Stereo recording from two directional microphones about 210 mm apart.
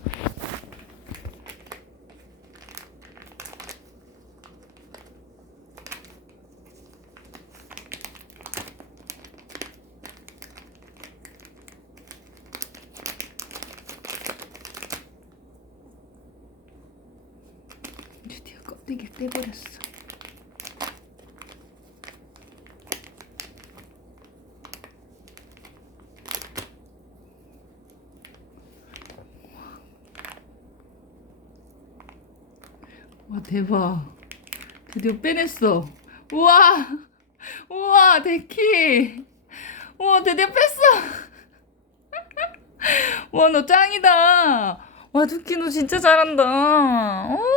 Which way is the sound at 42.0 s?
40° left (ahead or behind).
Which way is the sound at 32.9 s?
40° left (ahead or behind).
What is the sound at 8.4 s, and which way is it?
Crumpling, 10° right (ahead or behind).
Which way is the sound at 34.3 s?
5° right (ahead or behind).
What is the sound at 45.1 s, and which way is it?
Speech, 15° left (ahead or behind).